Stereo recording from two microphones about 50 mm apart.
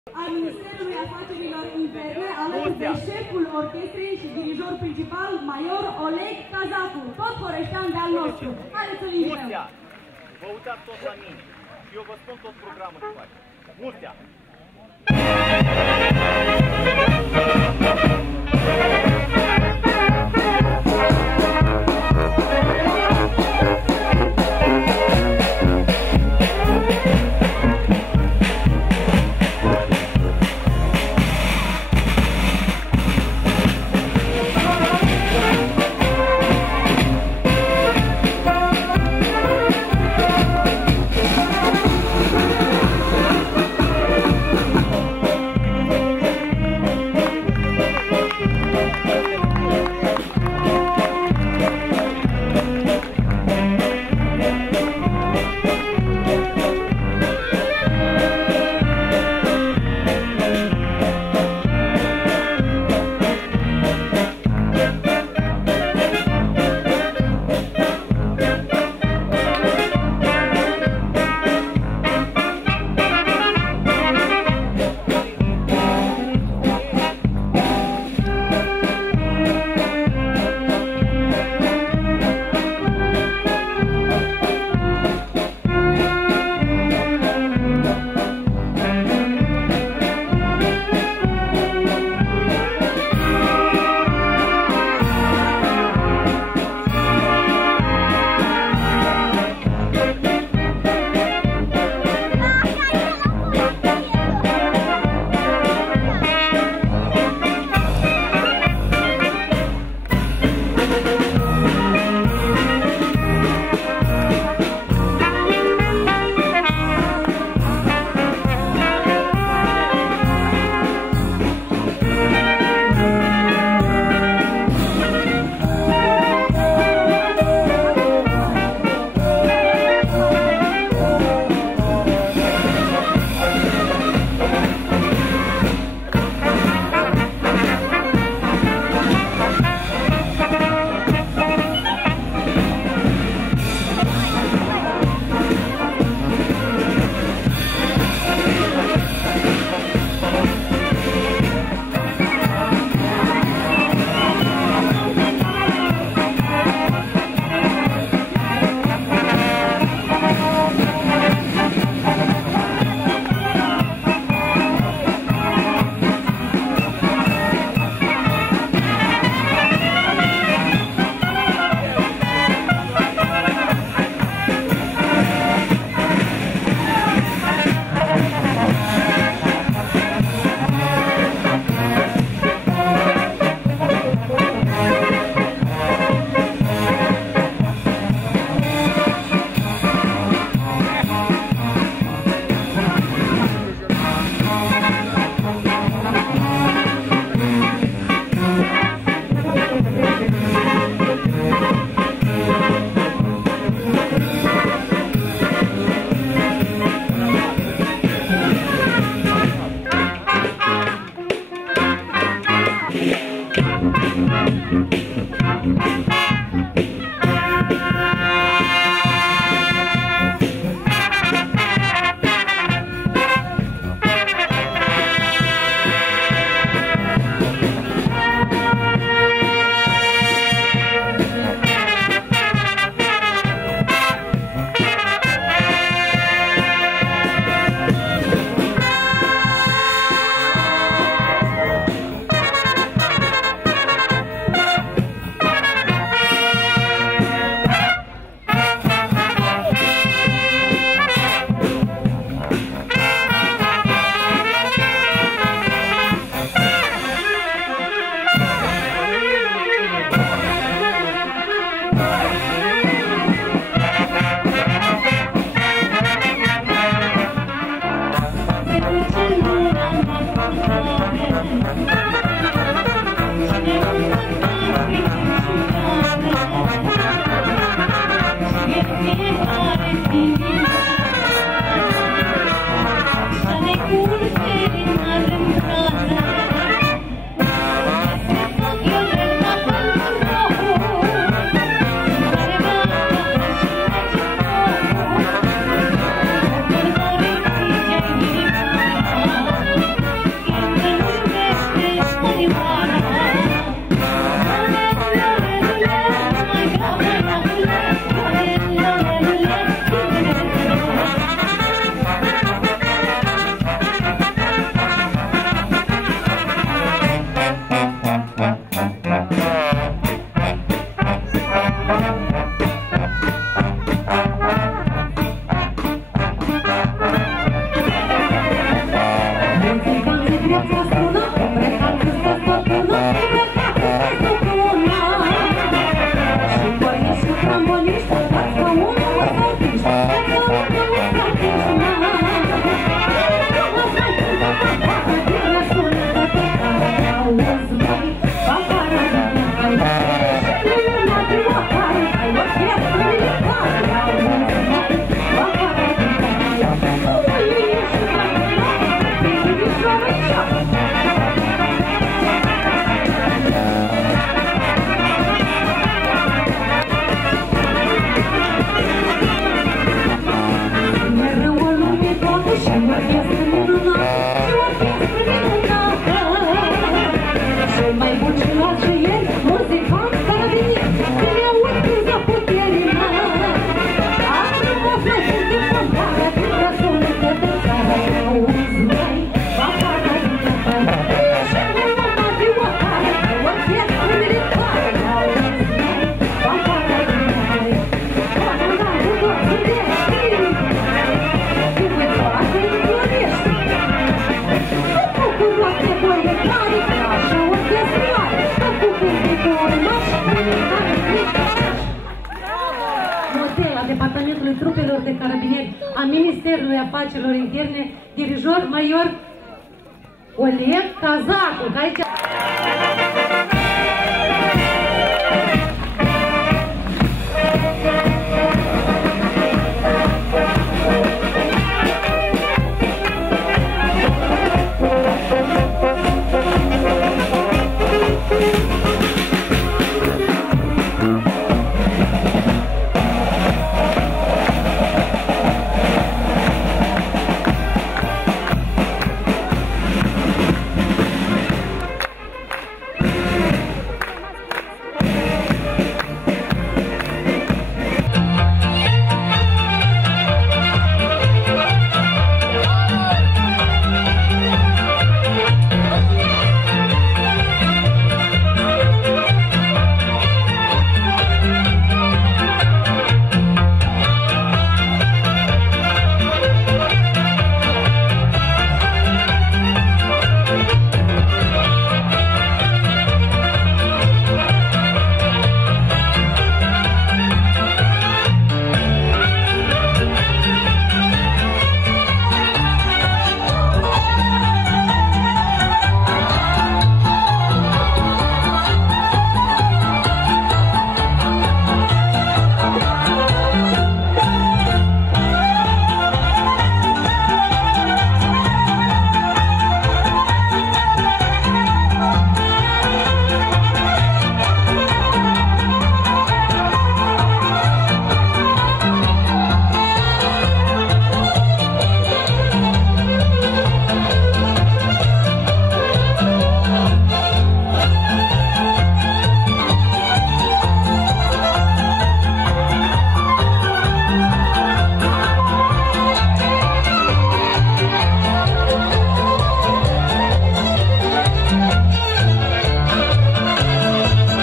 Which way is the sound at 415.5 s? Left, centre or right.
Left.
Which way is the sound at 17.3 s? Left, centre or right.
Centre.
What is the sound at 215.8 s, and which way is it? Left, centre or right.
Music, centre.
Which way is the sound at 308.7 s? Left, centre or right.
Centre.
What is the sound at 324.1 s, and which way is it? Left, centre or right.
Music, right.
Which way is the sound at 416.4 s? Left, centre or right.
Left.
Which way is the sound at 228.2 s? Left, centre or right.
Centre.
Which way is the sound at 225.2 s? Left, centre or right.
Centre.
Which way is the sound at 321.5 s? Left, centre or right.
Right.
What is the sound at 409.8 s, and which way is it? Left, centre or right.
Music, left.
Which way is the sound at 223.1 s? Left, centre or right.
Left.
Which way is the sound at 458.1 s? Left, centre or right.
Left.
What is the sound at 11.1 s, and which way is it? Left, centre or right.
Speech, centre.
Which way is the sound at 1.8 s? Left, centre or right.
Right.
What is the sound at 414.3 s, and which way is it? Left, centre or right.
Chatter, left.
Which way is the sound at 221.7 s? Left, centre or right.
Centre.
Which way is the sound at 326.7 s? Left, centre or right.
Right.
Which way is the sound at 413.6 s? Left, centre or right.
Left.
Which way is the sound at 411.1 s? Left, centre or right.
Left.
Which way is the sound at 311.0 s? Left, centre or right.
Right.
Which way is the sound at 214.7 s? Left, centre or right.
Centre.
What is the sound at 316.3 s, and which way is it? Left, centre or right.
Music, right.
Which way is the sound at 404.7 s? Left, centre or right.
Left.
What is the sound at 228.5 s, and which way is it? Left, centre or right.
Music, left.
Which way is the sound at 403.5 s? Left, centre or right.
Left.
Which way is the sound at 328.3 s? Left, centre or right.
Left.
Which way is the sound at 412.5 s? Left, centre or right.
Right.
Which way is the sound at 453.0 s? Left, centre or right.
Centre.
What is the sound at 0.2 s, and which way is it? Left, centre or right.
A woman's voice, right.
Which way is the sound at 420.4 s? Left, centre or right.
Left.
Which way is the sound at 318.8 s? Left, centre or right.
Centre.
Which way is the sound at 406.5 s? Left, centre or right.
Left.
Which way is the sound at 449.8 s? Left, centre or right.
Centre.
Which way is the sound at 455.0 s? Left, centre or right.
Centre.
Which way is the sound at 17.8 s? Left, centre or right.
Left.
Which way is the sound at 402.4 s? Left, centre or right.
Left.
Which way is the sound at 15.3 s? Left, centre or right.
Centre.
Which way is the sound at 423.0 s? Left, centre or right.
Left.